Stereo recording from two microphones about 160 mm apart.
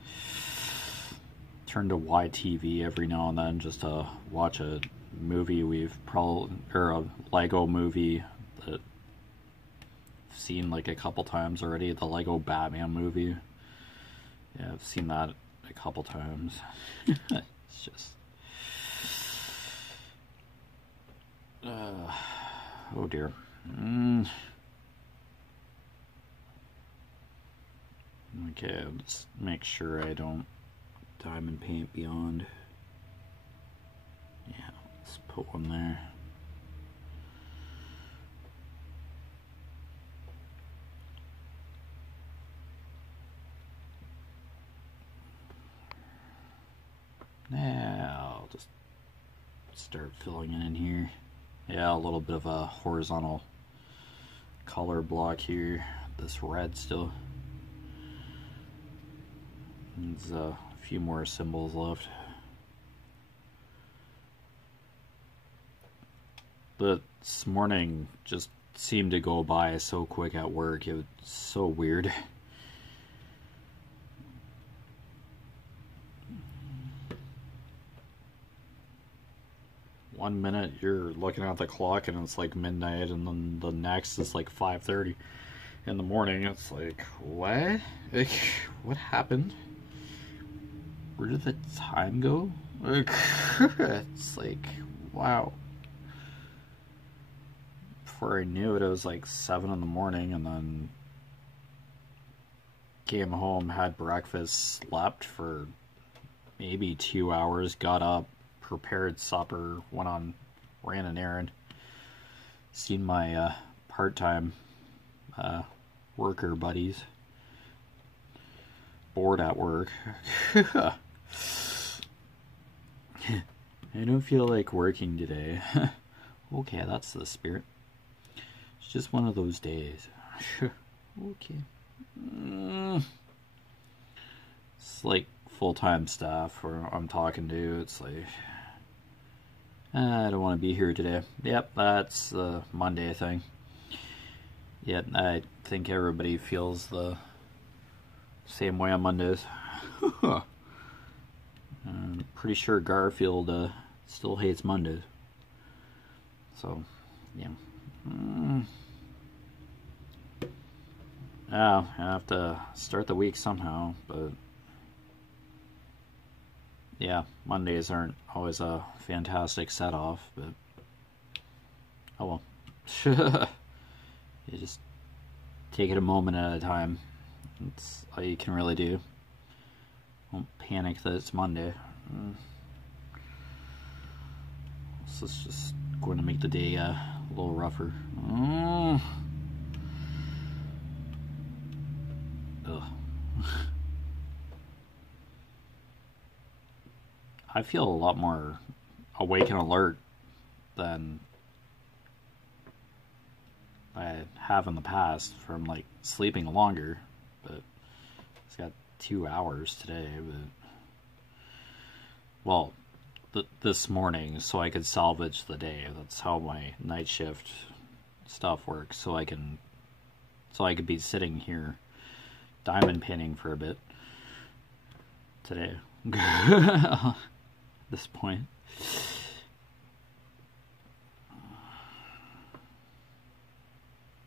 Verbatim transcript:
turn to Y T V every now and then just to watch a movie we've probably, or a Lego movie that I've seen like a couple times already, the Lego Batman movie. Yeah, I've seen that a couple times. It's just... Uh, oh dear. Mm. Okay, I'll just make sure I don't diamond paint beyond. Yeah, let's put one there. Now I'll just start filling it in here. Yeah, a little bit of a horizontal color block here. This red still. There's a few more symbols left. This morning just seemed to go by so quick at work. It was so weird. One minute you're looking at the clock and it's like midnight, and then the next is like five thirty in the morning. It's like, what? Like, what happened? Where did the time go? Like, it's like, wow. Before I knew it, it was like seven in the morning, and then came home, had breakfast, slept for maybe two hours, got up, prepared supper, went on, ran an errand, seen my uh, part-time uh, worker buddies, bored at work. I don't feel like working today. Okay, that's the spirit. It's just one of those days. Okay. Mm. It's like full-time staff or I'm talking to. It's like, I don't want to be here today. Yep, that's the Monday thing. Yep, I think everybody feels the same way on Mondays. I'm pretty sure Garfield uh, still hates Mondays. So, yeah. Mm. Oh, I have to start the week somehow, but yeah, Mondays aren't always a fantastic set-off, but oh well. You just take it a moment at a time. That's all you can really do. Don't panic that it's Monday. Mm. So it's just going to make the day uh, a little rougher. Mm. Ugh. I feel a lot more awake and alert than I have in the past from like sleeping longer, but it's got two hours today, but well, th this morning, so I could salvage the day. That's how my night shift stuff works, so I can so I could be sitting here diamond painting for a bit today. At this point.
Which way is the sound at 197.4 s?
20° left (ahead or behind).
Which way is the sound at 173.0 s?
25° left (ahead or behind).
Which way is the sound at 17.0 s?
25° left (ahead or behind).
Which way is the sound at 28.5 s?
15° left (ahead or behind).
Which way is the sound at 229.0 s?
10° left (ahead or behind).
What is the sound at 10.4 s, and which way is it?
Speech, 10° left (ahead or behind).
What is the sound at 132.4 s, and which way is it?
Speech, 20° left (ahead or behind).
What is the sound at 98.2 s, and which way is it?
Speech, 15° left (ahead or behind).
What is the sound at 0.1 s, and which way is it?
Snort, 10° left (ahead or behind).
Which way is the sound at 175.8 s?
25° left (ahead or behind).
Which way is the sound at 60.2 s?
20° left (ahead or behind).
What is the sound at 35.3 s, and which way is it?
Speech, 25° left (ahead or behind).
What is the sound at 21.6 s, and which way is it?
Speech, 35° left (ahead or behind).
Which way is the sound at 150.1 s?
10° left (ahead or behind).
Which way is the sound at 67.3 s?
30° left (ahead or behind).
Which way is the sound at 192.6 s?
25° left (ahead or behind).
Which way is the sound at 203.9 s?
20° left (ahead or behind).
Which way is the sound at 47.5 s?
25° left (ahead or behind).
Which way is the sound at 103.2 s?
15° left (ahead or behind).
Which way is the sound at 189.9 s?
20° left (ahead or behind).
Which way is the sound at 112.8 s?
25° left (ahead or behind).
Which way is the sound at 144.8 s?
25° left (ahead or behind).